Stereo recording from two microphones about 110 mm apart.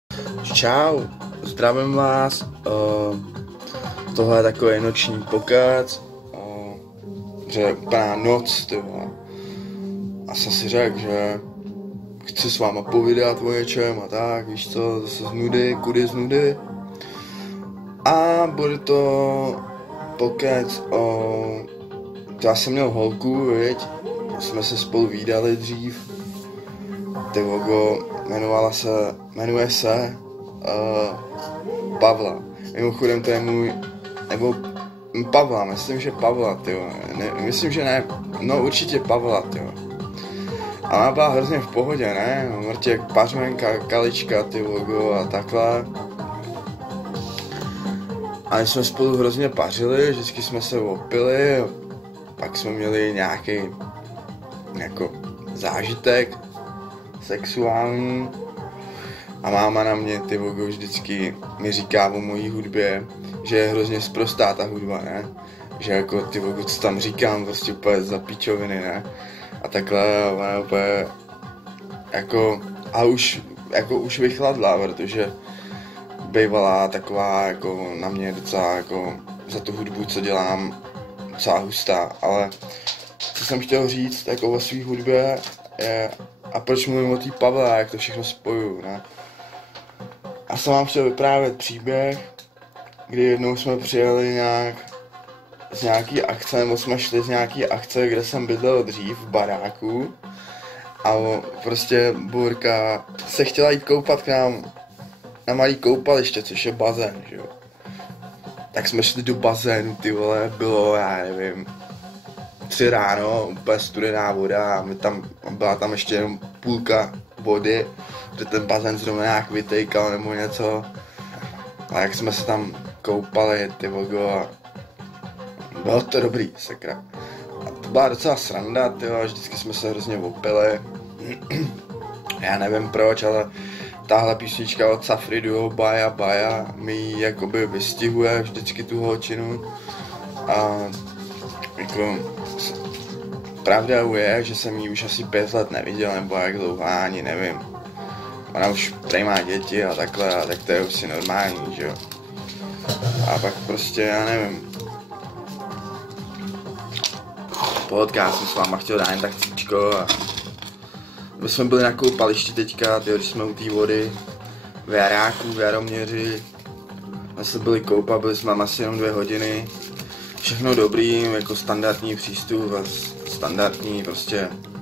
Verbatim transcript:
Čau, zdravím vás, uh, tohle je takový noční pokec, uh, že je úplná noc, tyhle. A jsem si řekl, že chci s váma povídat o něčem a tak, víš co, zase z nudy, kudy z nudy. A bude to pokec o... Já jsem měl holku, viď, jsme se spolu vídali dřív. Ty vogo, jmenovala se, jmenuje se uh, Pavla. Mimochodem to je můj, nebo Pavla, myslím, že Pavla, tyjo, ne, myslím, že ne, no určitě Pavla, tyjo. A ona byla hrozně v pohodě, ne, mrtě jak pařmenka, kalička, ty vogo a takhle. A my jsme spolu hrozně pařili, vždycky jsme se opili, pak jsme měli nějaký jako zážitek sexuální a máma na mě, ty vogo, vždycky mi říká o mojí hudbě, že je hrozně sprostá ta hudba, ne? Že jako ty vogo, co tam říkám, prostě úplně za pičoviny, ne? A takhle, ona úplně jako, a už, jako už vychladla, protože bývala taková jako na mě docela jako za tu hudbu, co dělám, docela hustá, ale co jsem chtěl říct jako o svý hudbě je, a proč mluvím o té Pavle, jak to všechno spojuju, ne? A jsem vám chtěl vyprávět příběh, kdy jednou jsme přijeli nějak z nějaký akce, nebo jsme šli z nějaký akce, kde jsem bydlel dřív v baráku a prostě Burka se chtěla jít koupat k nám na malý koupaliště, což je bazén, že jo. Tak jsme šli do bazénu, ty vole, bylo, já nevím, tři ráno, úplně studená voda a my tam, byla tam ještě jenom půlka vody, protože ten bazén zrovna nějak vytejkal nebo něco. A jak jsme se tam koupali, ty vogo, a bylo to dobrý, sakra. A to byla docela sranda, ty vole, vždycky jsme se hrozně opili. Já nevím proč, ale tahle písnička od Safri Duo Baja Baja mi jakoby vystihuje vždycky tu holčinu. A jako pravda je, že jsem ji už asi pět let neviděl, nebo jak dlouho, ani nevím. Ona už tady má děti a takhle, a tak to je už normální, že jo. A pak prostě, já nevím. Pohodka, já jsem s váma chtěl dát jen tak cíčko a my jsme byli na koupališti teďka, tyjo, když jsme u té vody v Jaráku, v Jaroměři. My jsme byli koupat, byli jsme asi jenom dvě hodiny. Všechno dobrý, jako standardní přístup, standardní prostě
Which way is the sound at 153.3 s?
15° left (ahead or behind).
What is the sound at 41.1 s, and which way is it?
Speech, 5° left (ahead or behind).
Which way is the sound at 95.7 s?
5° left (ahead or behind).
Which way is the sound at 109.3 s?
20° left (ahead or behind).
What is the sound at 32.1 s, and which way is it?
Music, 5° left (ahead or behind).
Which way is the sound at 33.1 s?
5° left (ahead or behind).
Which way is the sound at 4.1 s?
25° left (ahead or behind).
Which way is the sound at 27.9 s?
Centre (ahead or behind).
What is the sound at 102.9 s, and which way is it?
Speech, centre (ahead or behind).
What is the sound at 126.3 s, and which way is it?
Speech, centre (ahead or behind).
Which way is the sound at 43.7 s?
10° left (ahead or behind).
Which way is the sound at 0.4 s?
25° left (ahead or behind).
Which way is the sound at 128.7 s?
10° left (ahead or behind).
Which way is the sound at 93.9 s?
10° left (ahead or behind).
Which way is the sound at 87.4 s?
15° left (ahead or behind).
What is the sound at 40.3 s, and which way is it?
Music, centre (ahead or behind).